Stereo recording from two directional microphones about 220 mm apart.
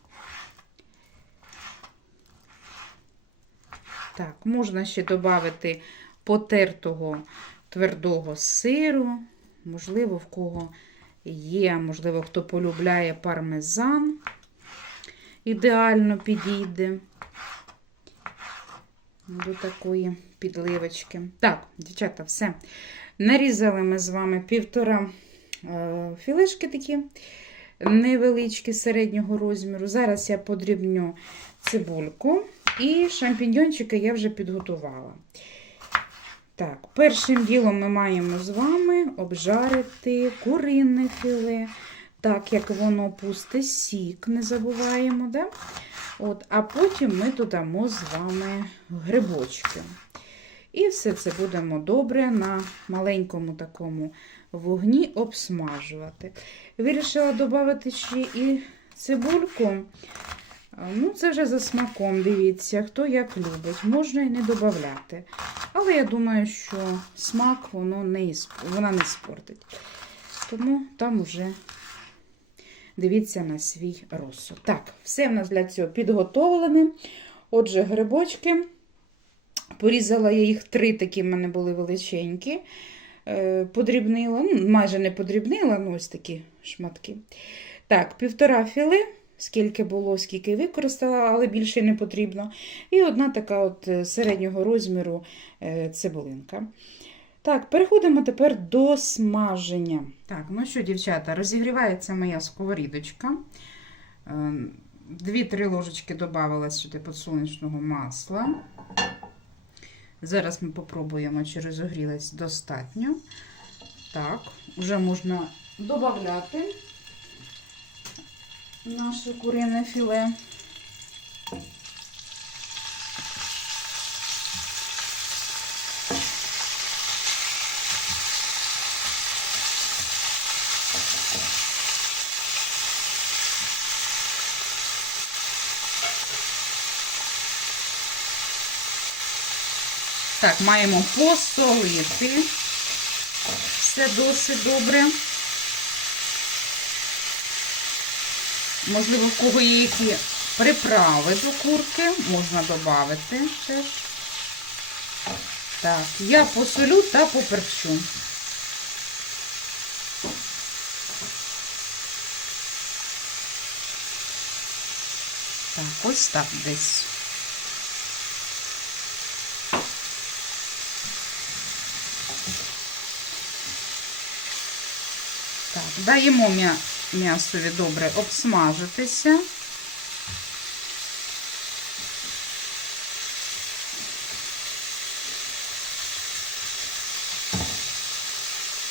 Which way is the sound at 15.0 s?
50° right (ahead or behind).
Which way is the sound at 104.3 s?
50° left (ahead or behind).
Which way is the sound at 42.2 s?
50° right (ahead or behind).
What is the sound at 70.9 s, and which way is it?
Speech, 55° right (ahead or behind).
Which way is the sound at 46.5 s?
55° right (ahead or behind).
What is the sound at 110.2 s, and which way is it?
Speech, 50° left (ahead or behind).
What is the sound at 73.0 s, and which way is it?
Speech, 50° right (ahead or behind).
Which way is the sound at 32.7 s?
50° right (ahead or behind).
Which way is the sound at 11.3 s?
50° right (ahead or behind).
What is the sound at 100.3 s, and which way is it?
Speech, 50° left (ahead or behind).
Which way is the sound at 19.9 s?
50° right (ahead or behind).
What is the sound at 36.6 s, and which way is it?
Speech, 50° right (ahead or behind).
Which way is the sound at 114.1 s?
50° left (ahead or behind).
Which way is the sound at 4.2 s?
50° right (ahead or behind).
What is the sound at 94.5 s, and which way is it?
Speech, 35° right (ahead or behind).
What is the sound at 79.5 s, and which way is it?
Speech, 40° right (ahead or behind).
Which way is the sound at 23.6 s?
45° right (ahead or behind).